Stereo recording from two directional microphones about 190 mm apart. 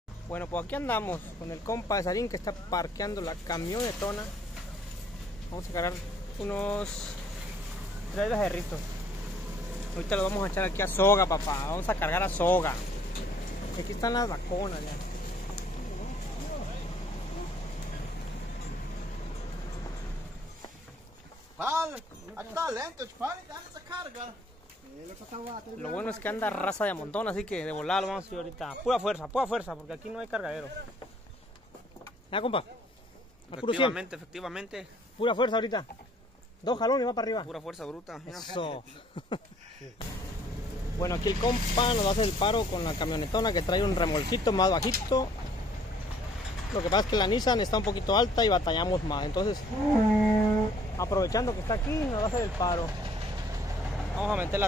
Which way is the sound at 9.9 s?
5° left (ahead or behind).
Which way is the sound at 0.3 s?
10° left (ahead or behind).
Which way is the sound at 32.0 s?
25° left (ahead or behind).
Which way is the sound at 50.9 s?
15° left (ahead or behind).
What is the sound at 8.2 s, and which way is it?
Speech, 5° left (ahead or behind).